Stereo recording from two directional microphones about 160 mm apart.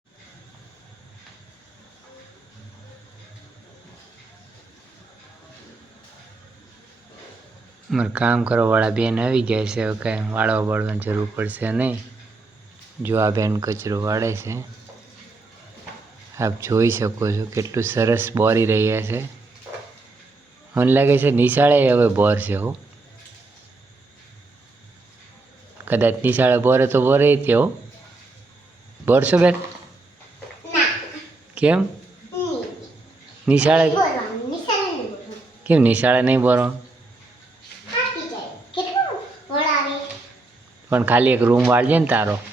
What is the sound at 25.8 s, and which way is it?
Speech, 10° right (ahead or behind).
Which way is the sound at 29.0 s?
10° right (ahead or behind).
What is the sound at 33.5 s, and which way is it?
Speech, 10° right (ahead or behind).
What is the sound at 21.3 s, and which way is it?
Speech, 10° right (ahead or behind).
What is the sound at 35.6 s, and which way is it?
Speech, 10° right (ahead or behind).